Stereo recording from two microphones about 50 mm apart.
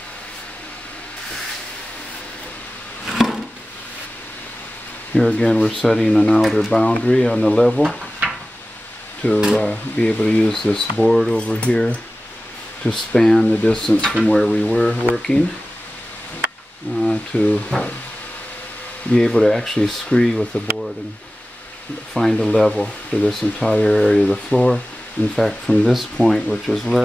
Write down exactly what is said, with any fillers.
Here again we're setting an outer boundary on the level to uh, be able to use this board over here to span the distance from where we were working uh, to be able to actually scree with the board and find a level for this entire area of the floor. In fact, from this point, which was level,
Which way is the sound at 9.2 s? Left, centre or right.
Left.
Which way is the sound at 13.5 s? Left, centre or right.
Left.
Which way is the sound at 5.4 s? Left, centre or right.
Centre.